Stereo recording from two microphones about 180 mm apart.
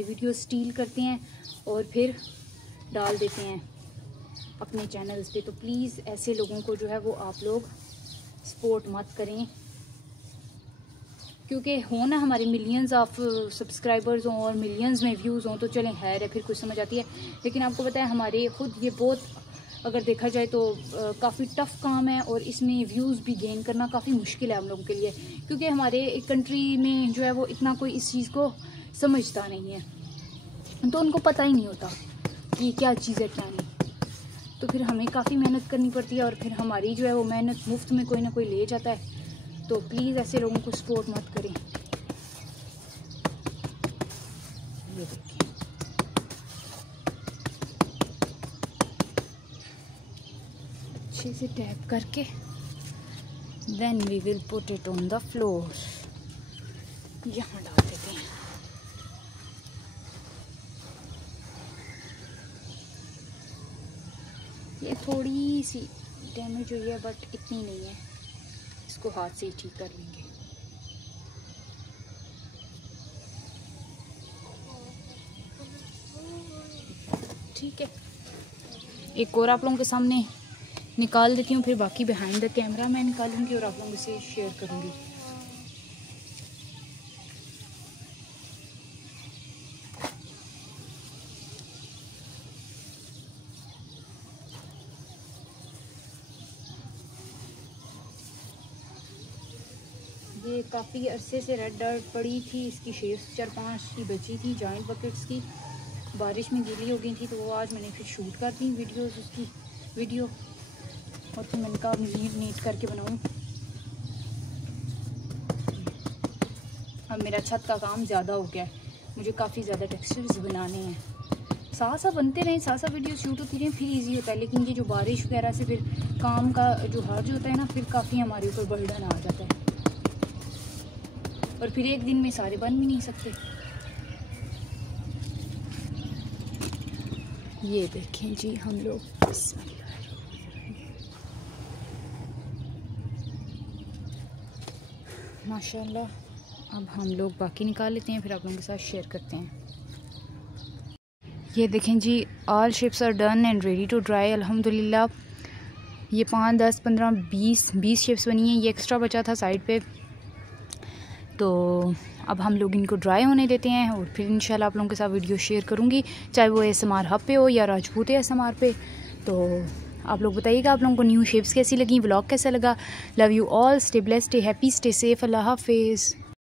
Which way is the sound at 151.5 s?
5° right (ahead or behind).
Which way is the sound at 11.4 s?
25° left (ahead or behind).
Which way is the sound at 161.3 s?
5° right (ahead or behind).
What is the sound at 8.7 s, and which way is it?
A woman's voice, 25° left (ahead or behind).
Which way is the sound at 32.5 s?
20° left (ahead or behind).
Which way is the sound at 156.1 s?
5° left (ahead or behind).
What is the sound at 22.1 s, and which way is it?
Speech, 25° left (ahead or behind).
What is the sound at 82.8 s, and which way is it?
Speech, 40° left (ahead or behind).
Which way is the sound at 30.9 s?
25° left (ahead or behind).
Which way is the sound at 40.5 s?
Centre (ahead or behind).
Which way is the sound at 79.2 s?
30° left (ahead or behind).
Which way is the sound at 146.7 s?
55° left (ahead or behind).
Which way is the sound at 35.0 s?
25° left (ahead or behind).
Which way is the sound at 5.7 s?
25° left (ahead or behind).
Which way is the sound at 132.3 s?
40° left (ahead or behind).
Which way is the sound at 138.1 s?
35° left (ahead or behind).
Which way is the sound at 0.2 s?
25° left (ahead or behind).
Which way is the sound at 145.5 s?
25° left (ahead or behind).